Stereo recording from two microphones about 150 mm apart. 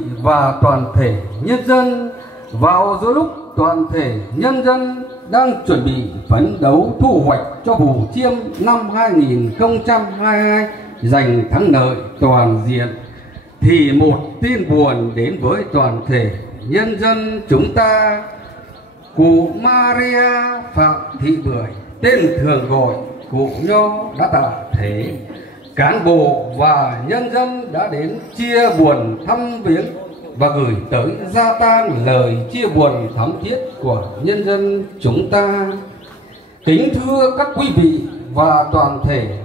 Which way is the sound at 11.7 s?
80° left.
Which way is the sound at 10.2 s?
75° left (ahead or behind).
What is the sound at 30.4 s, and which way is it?
A man's voice, 65° left (ahead or behind).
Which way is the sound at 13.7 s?
90° left.